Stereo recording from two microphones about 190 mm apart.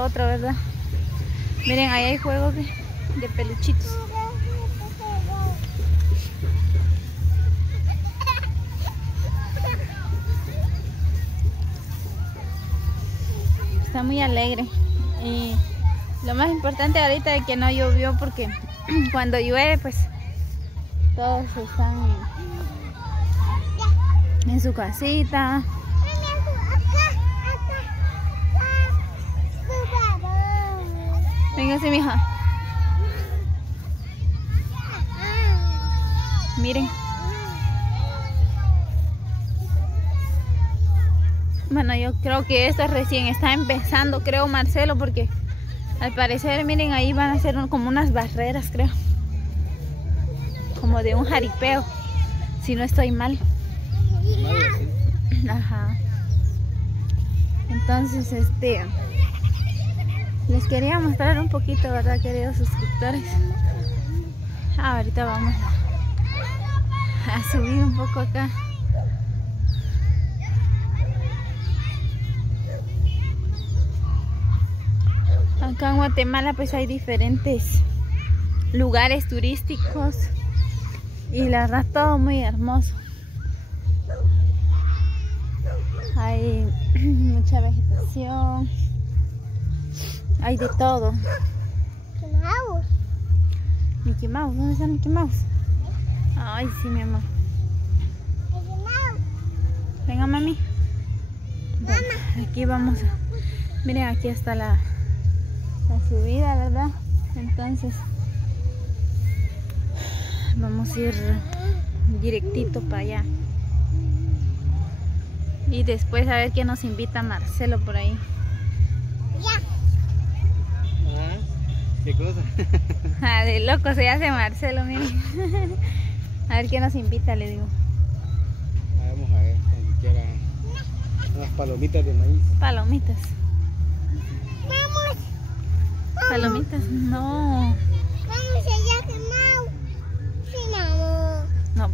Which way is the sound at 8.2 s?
60° right (ahead or behind).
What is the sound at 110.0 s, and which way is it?
Gasp, 25° right (ahead or behind).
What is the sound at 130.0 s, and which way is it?
Speech, 45° right (ahead or behind).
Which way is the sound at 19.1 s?
5° right (ahead or behind).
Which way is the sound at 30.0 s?
35° left (ahead or behind).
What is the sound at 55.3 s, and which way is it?
Speech, 5° right (ahead or behind).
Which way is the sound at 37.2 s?
15° left (ahead or behind).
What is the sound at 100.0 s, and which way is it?
Speech, 5° right (ahead or behind).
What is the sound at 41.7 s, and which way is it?
Speech, 10° right (ahead or behind).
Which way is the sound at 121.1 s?
60° right (ahead or behind).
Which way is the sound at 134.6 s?
25° right (ahead or behind).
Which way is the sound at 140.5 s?
30° right (ahead or behind).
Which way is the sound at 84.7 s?
35° right (ahead or behind).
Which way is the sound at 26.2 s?
30° left (ahead or behind).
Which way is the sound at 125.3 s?
10° right (ahead or behind).